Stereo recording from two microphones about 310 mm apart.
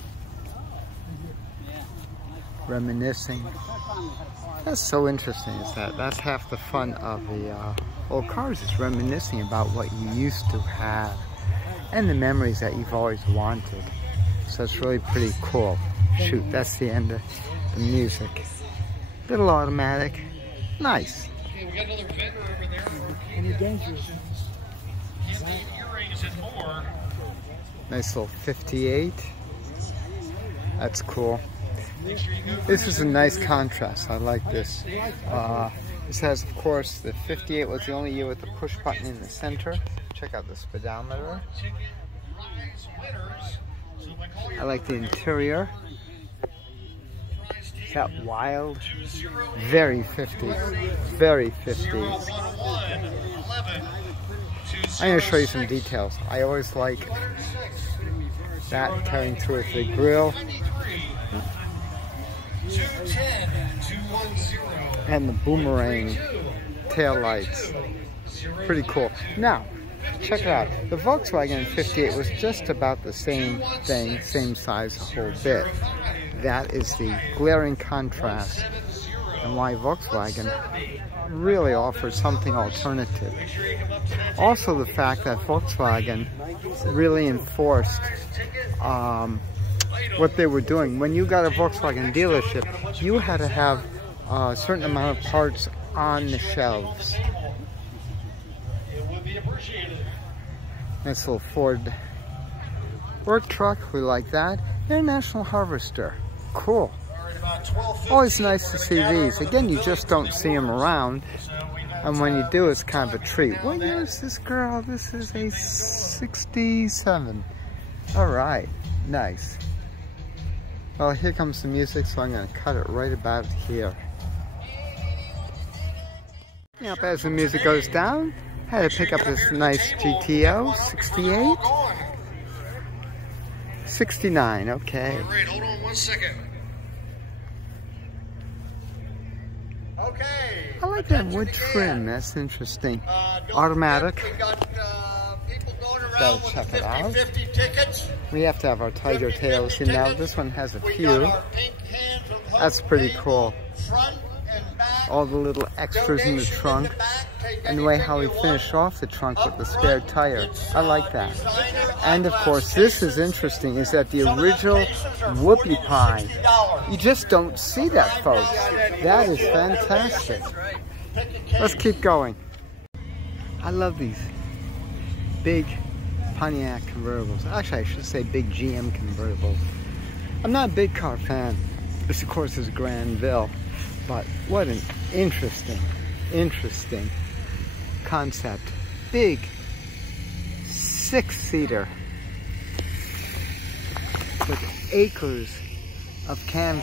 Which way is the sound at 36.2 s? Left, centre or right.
Centre.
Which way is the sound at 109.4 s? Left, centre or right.
Centre.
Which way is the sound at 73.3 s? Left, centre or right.
Left.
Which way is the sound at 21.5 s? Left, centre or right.
Right.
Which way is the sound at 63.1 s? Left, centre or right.
Centre.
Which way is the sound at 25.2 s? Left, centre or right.
Centre.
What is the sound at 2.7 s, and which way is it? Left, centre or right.
Speech, centre.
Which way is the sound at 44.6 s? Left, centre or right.
Centre.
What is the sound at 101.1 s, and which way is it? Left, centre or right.
Speech, centre.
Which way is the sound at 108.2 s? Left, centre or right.
Centre.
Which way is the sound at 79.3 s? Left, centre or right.
Centre.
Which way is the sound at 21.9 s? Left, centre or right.
Right.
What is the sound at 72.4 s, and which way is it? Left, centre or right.
Speech, centre.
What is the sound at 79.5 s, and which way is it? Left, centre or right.
Speech, centre.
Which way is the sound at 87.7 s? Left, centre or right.
Centre.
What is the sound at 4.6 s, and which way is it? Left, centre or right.
Speech, centre.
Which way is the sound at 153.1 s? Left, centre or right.
Left.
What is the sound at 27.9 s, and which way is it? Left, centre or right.
Speech, centre.